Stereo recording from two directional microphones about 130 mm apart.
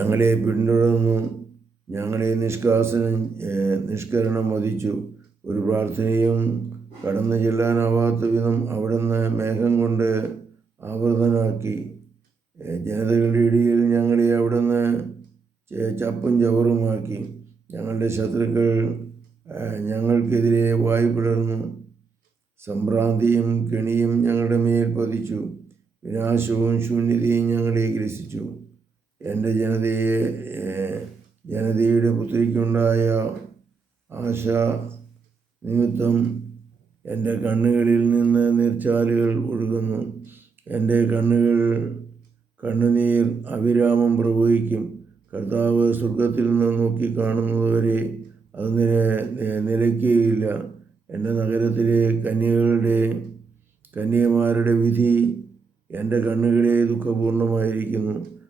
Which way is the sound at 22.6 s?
20° right (ahead or behind).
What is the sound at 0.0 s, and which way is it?
Speech, 20° right (ahead or behind).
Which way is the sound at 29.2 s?
15° right (ahead or behind).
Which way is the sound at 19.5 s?
15° right (ahead or behind).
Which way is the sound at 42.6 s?
15° right (ahead or behind).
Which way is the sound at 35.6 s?
20° right (ahead or behind).